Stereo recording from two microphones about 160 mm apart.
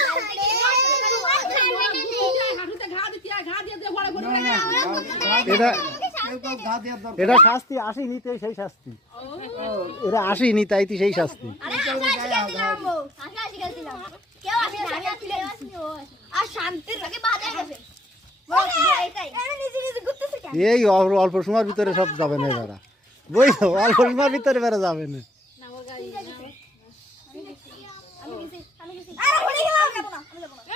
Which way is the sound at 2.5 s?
35° left (ahead or behind).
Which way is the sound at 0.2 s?
90° right.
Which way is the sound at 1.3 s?
55° left (ahead or behind).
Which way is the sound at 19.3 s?
15° right (ahead or behind).